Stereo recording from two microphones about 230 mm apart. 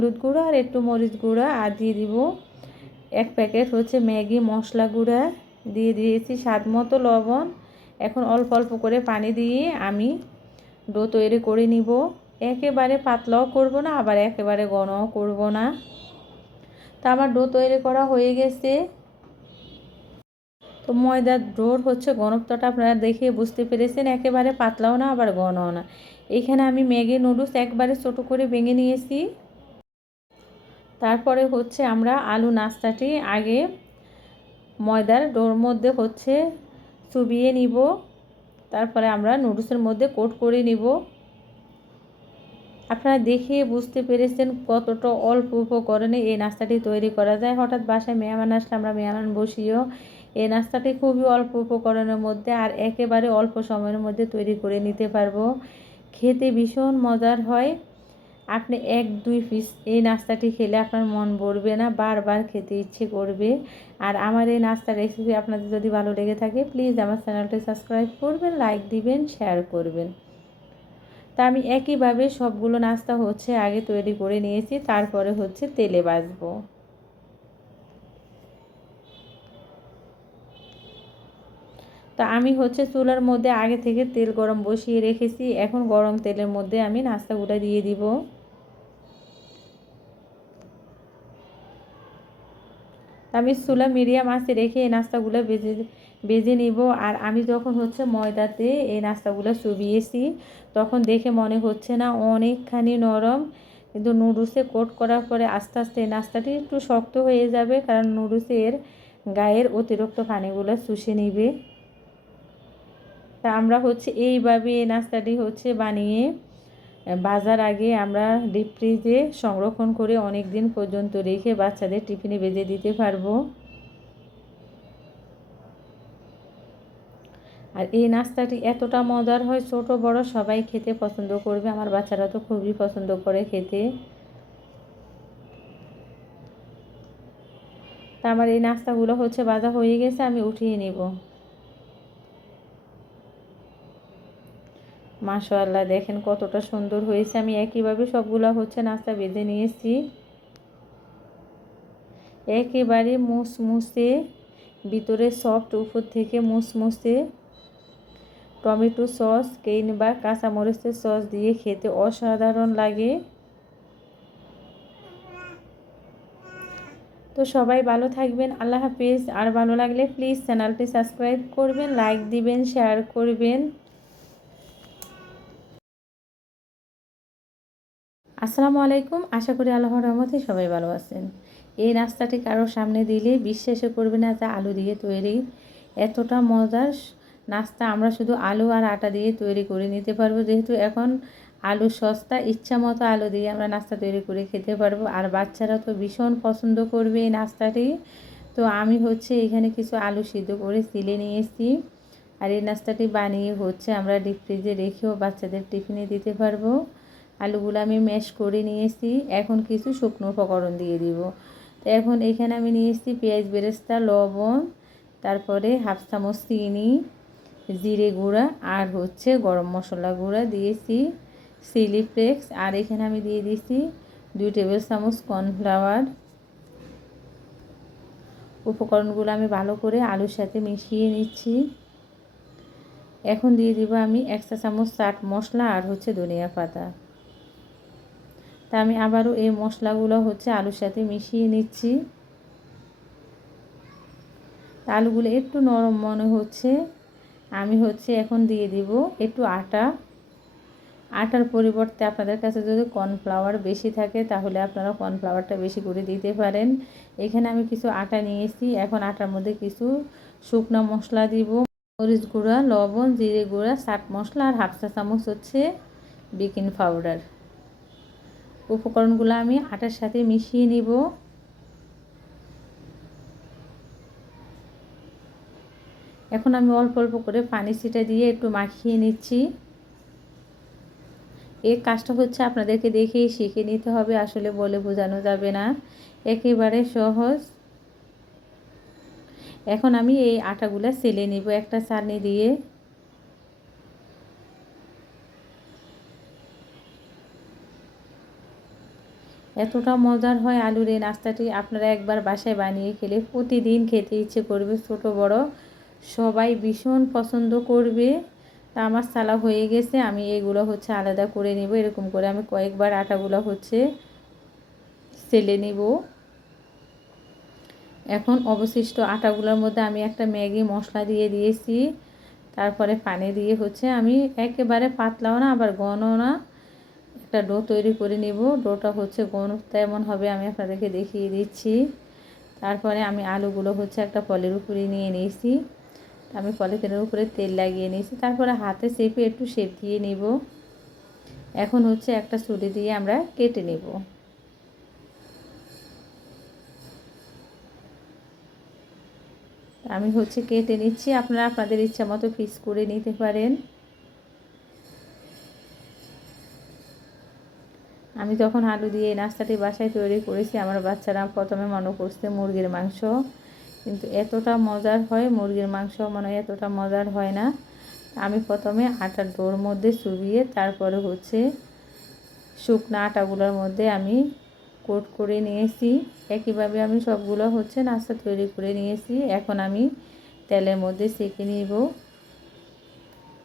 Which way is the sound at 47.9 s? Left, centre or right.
Centre.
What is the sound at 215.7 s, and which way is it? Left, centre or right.
A woman's voice, centre.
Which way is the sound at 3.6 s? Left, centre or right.
Centre.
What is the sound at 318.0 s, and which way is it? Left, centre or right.
A woman's voice, centre.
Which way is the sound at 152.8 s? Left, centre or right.
Centre.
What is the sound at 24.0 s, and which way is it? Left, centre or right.
A woman's voice, centre.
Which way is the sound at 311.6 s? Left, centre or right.
Centre.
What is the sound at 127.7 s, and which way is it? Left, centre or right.
A woman's voice, centre.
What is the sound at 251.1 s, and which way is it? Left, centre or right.
A woman's voice, centre.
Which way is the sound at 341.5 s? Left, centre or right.
Centre.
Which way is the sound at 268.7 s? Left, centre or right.
Centre.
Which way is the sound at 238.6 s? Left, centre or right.
Centre.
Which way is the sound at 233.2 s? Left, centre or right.
Centre.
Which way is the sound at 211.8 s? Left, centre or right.
Centre.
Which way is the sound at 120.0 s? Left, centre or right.
Centre.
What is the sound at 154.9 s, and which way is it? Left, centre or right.
A woman's voice, centre.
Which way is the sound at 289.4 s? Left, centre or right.
Centre.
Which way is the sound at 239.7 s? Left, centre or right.
Centre.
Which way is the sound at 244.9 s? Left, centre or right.
Centre.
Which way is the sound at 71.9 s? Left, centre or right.
Centre.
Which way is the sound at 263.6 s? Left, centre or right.
Centre.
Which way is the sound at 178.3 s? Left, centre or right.
Centre.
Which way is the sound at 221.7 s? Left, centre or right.
Centre.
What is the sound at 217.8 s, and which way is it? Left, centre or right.
A woman's voice, centre.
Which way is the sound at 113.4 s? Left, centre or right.
Centre.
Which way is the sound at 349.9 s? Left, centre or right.
Centre.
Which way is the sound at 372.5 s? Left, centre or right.
Centre.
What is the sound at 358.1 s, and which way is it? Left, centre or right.
A woman's voice, centre.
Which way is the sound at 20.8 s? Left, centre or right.
Centre.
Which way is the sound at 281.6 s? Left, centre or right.
Centre.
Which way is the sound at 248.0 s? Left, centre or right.
Centre.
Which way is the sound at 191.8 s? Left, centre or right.
Centre.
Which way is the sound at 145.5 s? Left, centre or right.
Centre.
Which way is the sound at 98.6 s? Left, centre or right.
Centre.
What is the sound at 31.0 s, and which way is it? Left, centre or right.
A woman's voice, centre.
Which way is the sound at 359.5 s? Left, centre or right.
Centre.